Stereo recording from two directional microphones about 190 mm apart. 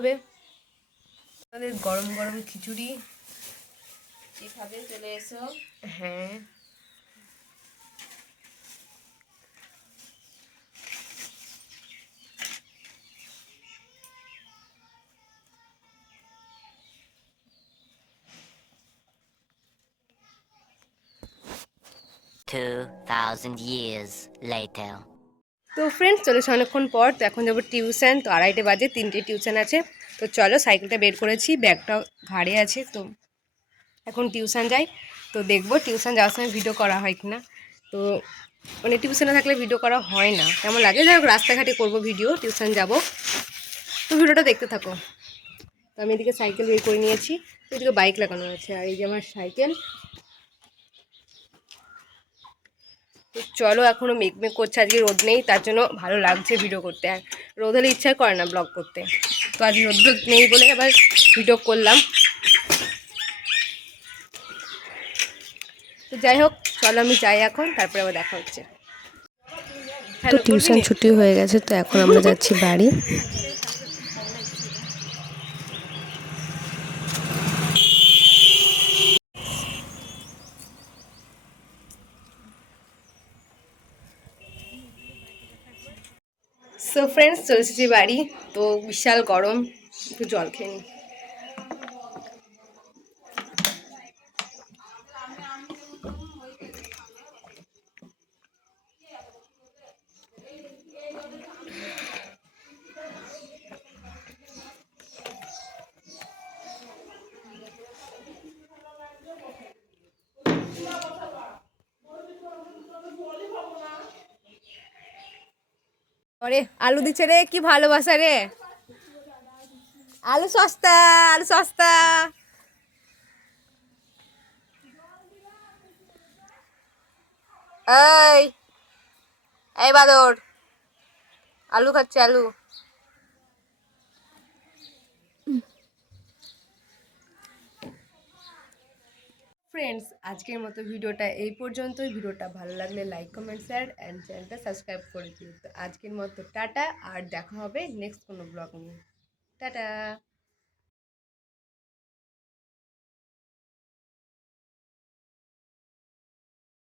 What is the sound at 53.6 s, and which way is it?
Speech, 5° right (ahead or behind).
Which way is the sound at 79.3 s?
35° left (ahead or behind).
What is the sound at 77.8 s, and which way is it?
Fire alarm, 25° left (ahead or behind).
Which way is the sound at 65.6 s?
5° left (ahead or behind).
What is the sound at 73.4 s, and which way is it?
Bird, 20° right (ahead or behind).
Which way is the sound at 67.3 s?
Centre (ahead or behind).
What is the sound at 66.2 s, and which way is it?
Speech, centre (ahead or behind).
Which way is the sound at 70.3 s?
Centre (ahead or behind).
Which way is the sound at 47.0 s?
10° left (ahead or behind).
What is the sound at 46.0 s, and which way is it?
Speech, 25° left (ahead or behind).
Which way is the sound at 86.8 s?
Centre (ahead or behind).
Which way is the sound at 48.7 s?
50° left (ahead or behind).